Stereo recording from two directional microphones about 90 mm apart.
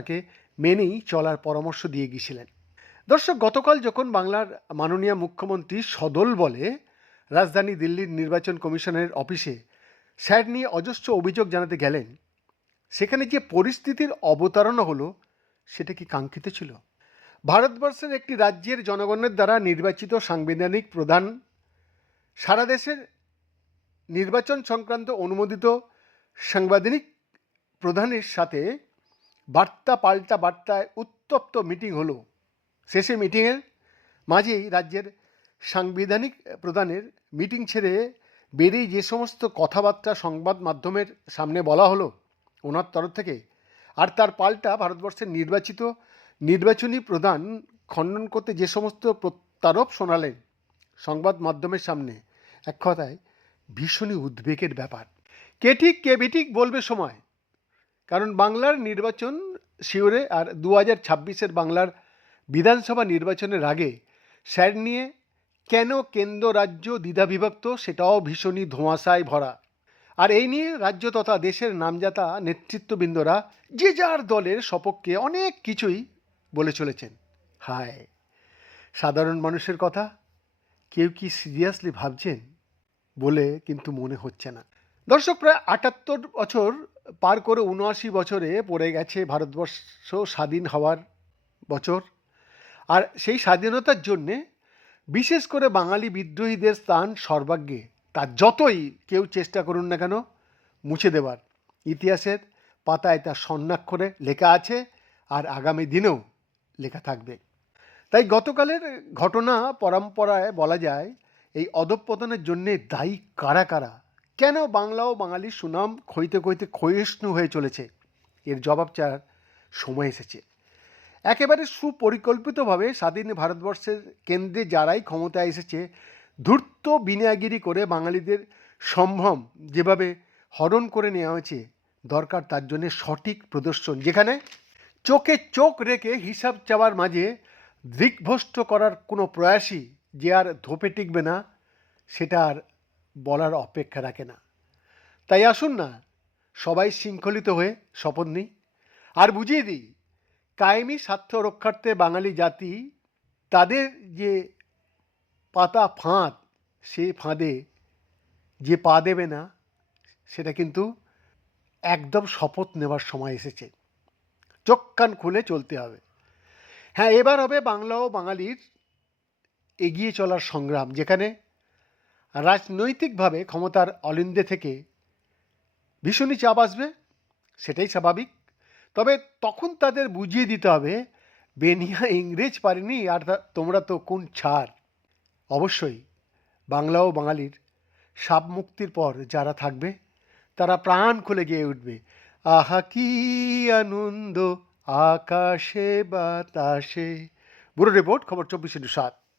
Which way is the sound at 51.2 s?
45° left (ahead or behind).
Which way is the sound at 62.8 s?
15° left (ahead or behind).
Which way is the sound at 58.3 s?
20° left (ahead or behind).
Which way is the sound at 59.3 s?
15° right (ahead or behind).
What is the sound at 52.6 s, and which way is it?
Speech, 50° left (ahead or behind).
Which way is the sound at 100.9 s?
20° left (ahead or behind).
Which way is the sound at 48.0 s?
25° left (ahead or behind).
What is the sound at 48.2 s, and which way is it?
Speech, 40° left (ahead or behind).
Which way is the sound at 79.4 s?
20° left (ahead or behind).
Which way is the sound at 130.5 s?
55° left (ahead or behind).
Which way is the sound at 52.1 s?
40° left (ahead or behind).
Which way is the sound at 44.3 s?
40° left (ahead or behind).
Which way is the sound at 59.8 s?
10° left (ahead or behind).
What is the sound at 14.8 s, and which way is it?
Speech, 25° left (ahead or behind).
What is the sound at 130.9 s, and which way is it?
Speech, 40° left (ahead or behind).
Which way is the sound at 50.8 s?
50° left (ahead or behind).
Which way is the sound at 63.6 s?
15° left (ahead or behind).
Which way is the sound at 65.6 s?
35° left (ahead or behind).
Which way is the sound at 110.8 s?
30° left (ahead or behind).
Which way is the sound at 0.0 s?
20° left (ahead or behind).